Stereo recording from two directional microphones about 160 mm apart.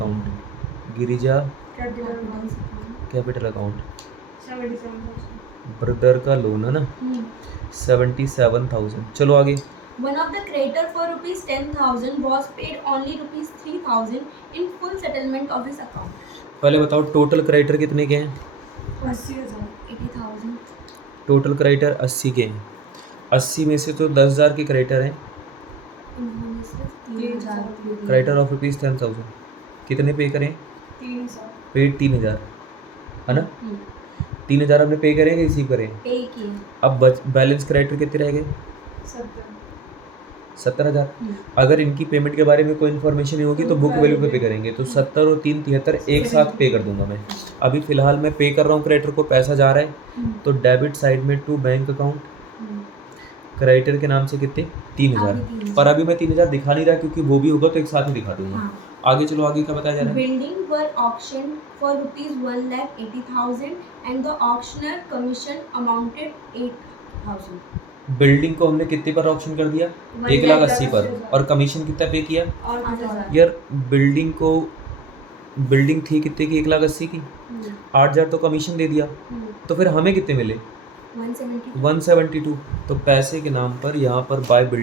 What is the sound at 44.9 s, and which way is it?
Speech, 65° right (ahead or behind).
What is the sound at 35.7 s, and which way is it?
Speech, 90° right.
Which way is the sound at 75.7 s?
60° right (ahead or behind).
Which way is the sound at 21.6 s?
90° right.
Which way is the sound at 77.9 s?
80° right.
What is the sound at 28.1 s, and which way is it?
Speech, 75° right (ahead or behind).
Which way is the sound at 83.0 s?
55° right (ahead or behind).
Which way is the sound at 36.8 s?
65° right (ahead or behind).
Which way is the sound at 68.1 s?
50° right (ahead or behind).